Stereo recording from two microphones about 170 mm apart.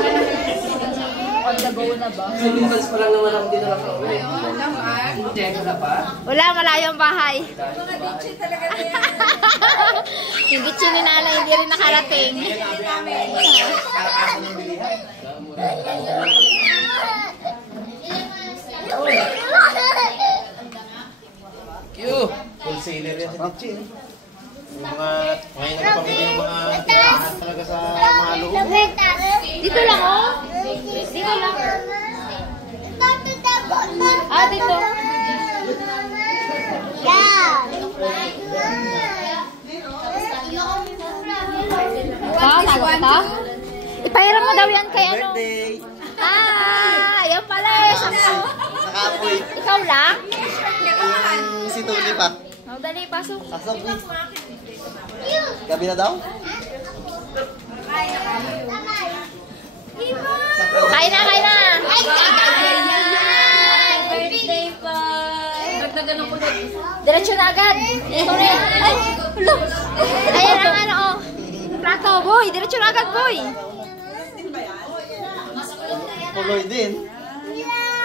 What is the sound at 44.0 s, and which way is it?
A woman's voice, 15° left (ahead or behind).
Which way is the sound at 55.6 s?
10° right (ahead or behind).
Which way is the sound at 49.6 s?
10° left (ahead or behind).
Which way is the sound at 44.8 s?
25° left (ahead or behind).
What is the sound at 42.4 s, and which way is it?
Chatter, 40° left (ahead or behind).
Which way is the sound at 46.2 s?
20° left (ahead or behind).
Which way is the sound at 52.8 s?
10° left (ahead or behind).